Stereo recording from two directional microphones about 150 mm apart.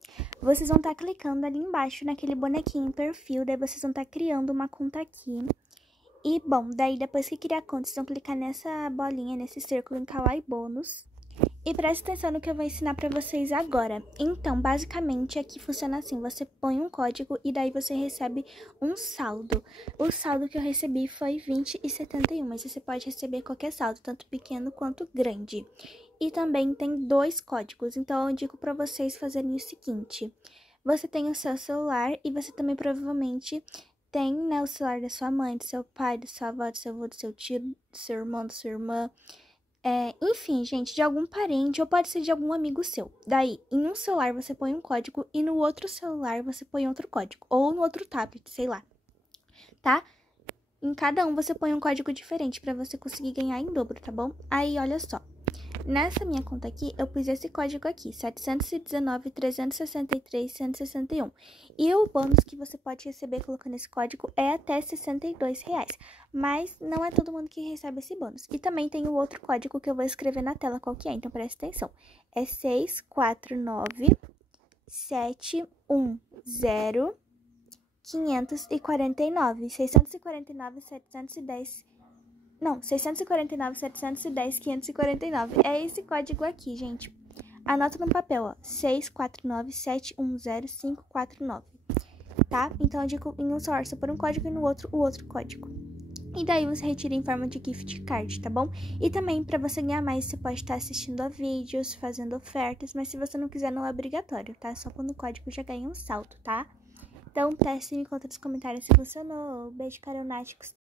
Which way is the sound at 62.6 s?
5° left (ahead or behind).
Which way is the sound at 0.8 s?
5° left (ahead or behind).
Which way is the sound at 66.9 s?
5° right (ahead or behind).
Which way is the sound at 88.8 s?
5° left (ahead or behind).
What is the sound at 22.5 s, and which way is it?
Speech, centre (ahead or behind).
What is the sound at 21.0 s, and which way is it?
Speech, 5° right (ahead or behind).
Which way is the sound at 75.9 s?
15° right (ahead or behind).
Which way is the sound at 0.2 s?
15° right (ahead or behind).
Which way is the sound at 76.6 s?
Centre (ahead or behind).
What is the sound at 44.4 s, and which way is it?
Speech, centre (ahead or behind).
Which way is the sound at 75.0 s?
5° right (ahead or behind).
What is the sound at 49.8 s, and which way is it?
A woman's voice, 5° left (ahead or behind).